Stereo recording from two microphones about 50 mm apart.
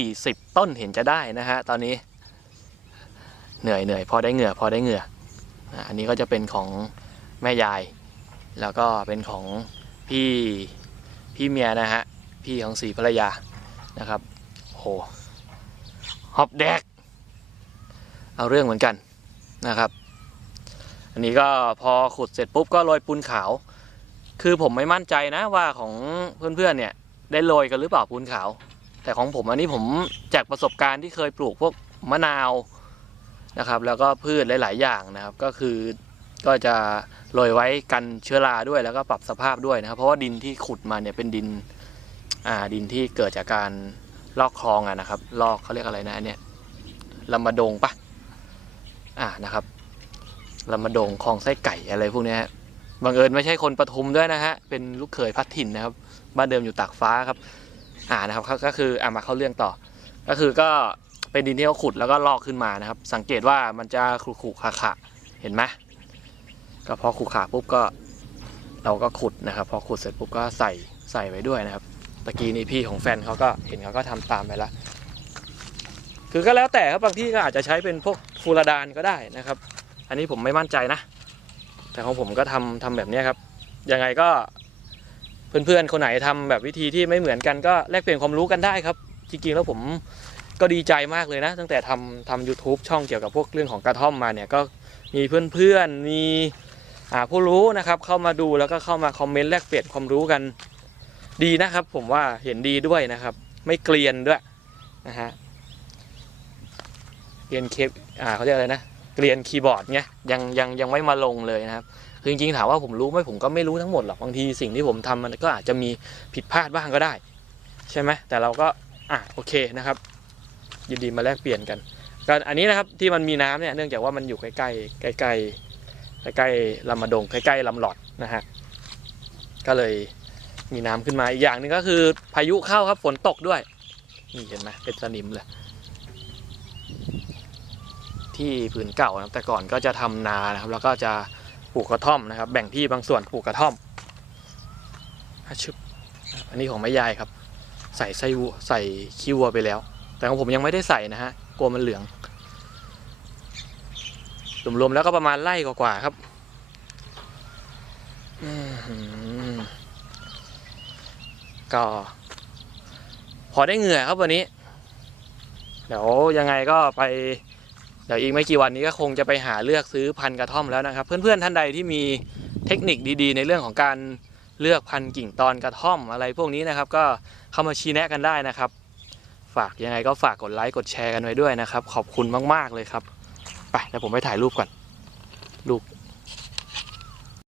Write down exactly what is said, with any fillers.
สี่สิบต้นเห็นจะได้นะฮะตอนนี้เหนื่อยเหนื่อยพอได้เหงื่อพอได้เหงื่ออันนี้ก็จะเป็นของแม่ยายแล้วก็เป็นของพี่พี่เมียนะฮะพี่ของศรีภรรยานะครับโหหอบแดกเอาเรื่องเหมือนกันนะครับอันนี้ก็พอขุดเสร็จปุ๊บก็โรยปูนขาวคือผมไม่มั่นใจนะว่าของเพื่อนๆเนี่ยได้โรยกันหรือเปล่าปูนขาวแต่ของผมอันนี้ผมจากประสบการณ์ที่เคยปลูกพวกมะนาวนะครับแล้วก็พืชหลายๆอย่างนะครับก็คือก็จะโรยไว้กันเชื้อราด้วยแล้วก็ปรับสภาพด้วยนะครับเพราะว่าดินที่ขุดมาเนี่ยเป็นดินอ่าดินที่เกิดจากการลอกคลองอ่ะนะครับลอกเขาเรียกอะไรนะอันเนี้ยลำมะดงปะอ่านะครับลำมะดงคลองไส้ไก่อะไรพวกนี้บังเอิญไม่ใช่คนปทุมด้วยนะฮะเป็นลูกเขยพัดถิ่นนะครับบ้านเดิมอยู่ตากฟ้าครับอ่านะครับก็คืออ่ามาเข้าเรื่องต่อก็คือก็เป็นดินที่เขาขุดแล้วก็ลอกขึ้นมานะครับสังเกตว่ามันจะขรุขรุขะขะเห็นไหมก็พอขรุขะปุ๊บก็เราก็ขุดนะครับพอขุดเสร็จปุ๊บก็ใส่ใส่ไว้ด้วยนะครับตะกี้นี้พี่ของแฟนเขาก็เห็นเขาก็ทำตามไปแล้วคือก็แล้วแต่ครับบางที่ก็อาจจะใช้เป็นพวกฟูราดานก็ได้นะครับอันนี้ผมไม่มั่นใจนะแต่ของผมก็ทำทำแบบนี้ครับยังไงก็เพื่อนๆคนไหนทำแบบวิธีที่ไม่เหมือนกันก็แลกเปลี่ยนความรู้กันได้ครับจริงๆแล้วผมก็ดีใจมากเลยนะตั้งแต่ทำทำ ยูทูบ ช่องเกี่ยวกับพวกเรื่องของกระท่อมมาเนี่ยก็มีเพื่อนๆมีผู้รู้นะครับเข้ามาดูแล้วก็เข้ามาคอมเมนต์แลกเปลี่ยนความรู้กันดีนะครับผมว่าเห็นดีด้วยนะครับไม่เกลียนด้วยนะฮะเกลียนเคปอ่าเขาเรียกอะไรนะเกลียนคีย์บอร์ดเงี้ยยังยังยังไม่มาลงเลยนะครับคือจริงๆถามว่าผมรู้ไหมผมก็ไม่รู้ทั้งหมดหรอกบางทีสิ่งที่ผมทำมันก็อาจจะมีผิดพลาดบ้างก็ได้ใช่ไหมแต่เราก็อ่ะโอเคนะครับยินดีมาแลกเปลี่ยนกันก็อันนี้นะครับที่มันมีน้ำเนี่ยเนื่องจากว่ามันอยู่ใกล้ใกล้ใกล้ใกล้ใกล้ลำมะดงใกล้ใกล้ลำหลอดนะฮะก็เลยมีน้ำขึ้นมาอีกอย่างนึงก็คือพายุเข้าครับฝนตกด้วยนี่เห็นไหมเป็นสนิมเลยที่ผืนเก่านะแต่ก่อนก็จะทำนานะครับแล้วก็จะปลูกกระท่อมนะครับแบ่งที่บางส่วนปลูกกระท่อมอันนี้ของแม่ยายครับใส่ไส้วัวใส่ขี้วัวไปแล้วแต่ของผมยังไม่ได้ใส่นะฮะกลัวมันเหลืองรวมๆแล้วก็ประมาณไร่กว่าๆครับก็พอได้เหงื่อครับวันนี้เดี๋ยวยังไงก็ไปเดี๋ยวอีกไม่กี่วันนี้ก็คงจะไปหาเลือกซื้อพันธุ์กระท่อมแล้วนะครับเพื่อนๆท่านใดที่มีเทคนิคดีๆในเรื่องของการเลือกพันธุ์กิ่งตอนกระท่อมอะไรพวกนี้นะครับก็เข้ามาชี้แนะกันได้นะครับฝากยังไงก็ฝากกดไลค์กดแชร์กันไว้ด้วยนะครับขอบคุณมากๆเลยครับไปเดี๋ยวผมไปถ่ายรูปก่อนรูป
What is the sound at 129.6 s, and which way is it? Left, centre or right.
Speech, centre.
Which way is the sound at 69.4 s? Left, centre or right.
Left.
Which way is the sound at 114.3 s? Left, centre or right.
Centre.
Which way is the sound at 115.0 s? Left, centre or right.
Centre.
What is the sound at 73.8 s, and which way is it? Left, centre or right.
Speech, left.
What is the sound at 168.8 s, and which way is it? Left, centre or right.
Speech, centre.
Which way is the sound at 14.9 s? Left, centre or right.
Centre.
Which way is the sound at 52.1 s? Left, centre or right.
Left.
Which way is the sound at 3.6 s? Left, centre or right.
Centre.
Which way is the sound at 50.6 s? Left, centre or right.
Left.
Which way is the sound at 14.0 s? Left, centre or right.
Centre.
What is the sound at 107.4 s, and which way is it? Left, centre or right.
Speech, centre.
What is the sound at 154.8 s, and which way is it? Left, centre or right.
A man's voice, left.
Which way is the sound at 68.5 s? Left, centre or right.
Left.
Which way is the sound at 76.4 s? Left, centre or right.
Centre.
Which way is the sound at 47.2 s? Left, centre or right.
Centre.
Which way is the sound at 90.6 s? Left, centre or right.
Centre.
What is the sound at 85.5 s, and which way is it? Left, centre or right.
Speech, centre.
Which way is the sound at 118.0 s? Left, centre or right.
Centre.